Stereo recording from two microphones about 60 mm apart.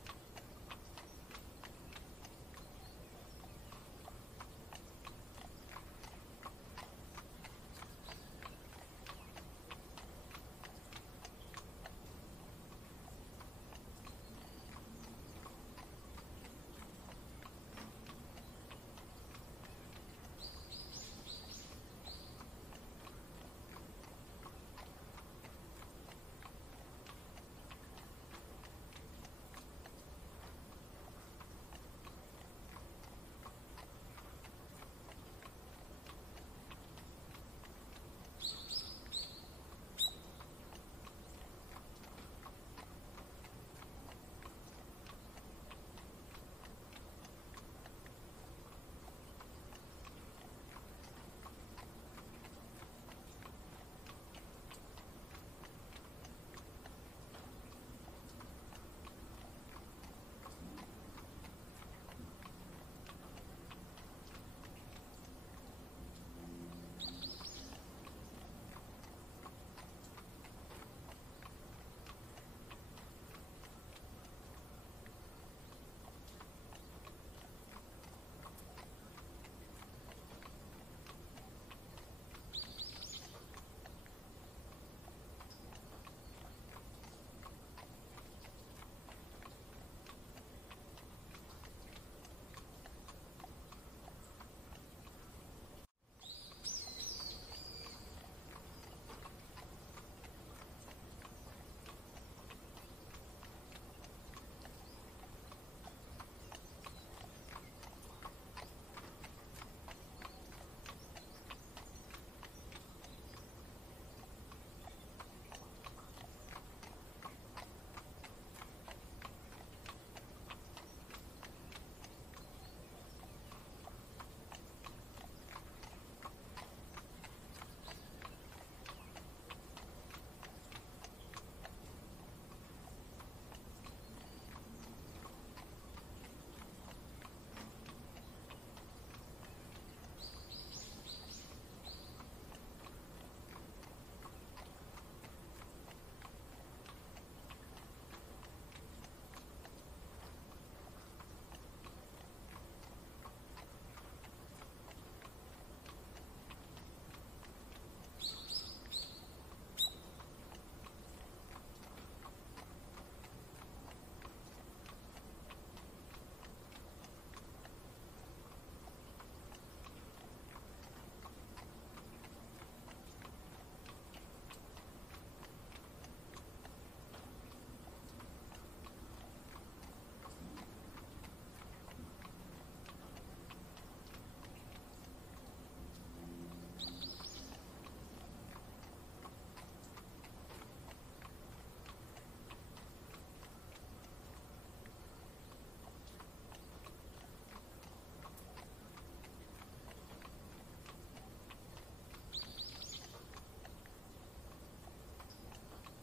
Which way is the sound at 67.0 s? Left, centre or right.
Right.